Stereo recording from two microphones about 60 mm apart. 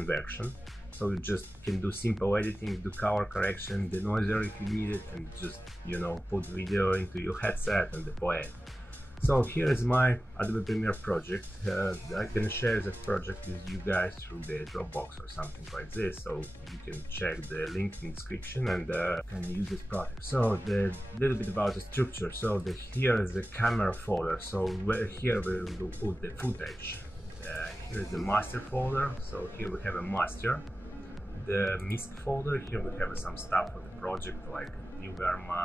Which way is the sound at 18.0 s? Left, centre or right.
Left.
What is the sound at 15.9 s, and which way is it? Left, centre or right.
Speech, left.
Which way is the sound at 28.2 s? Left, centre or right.
Left.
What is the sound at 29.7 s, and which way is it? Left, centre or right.
Speech, left.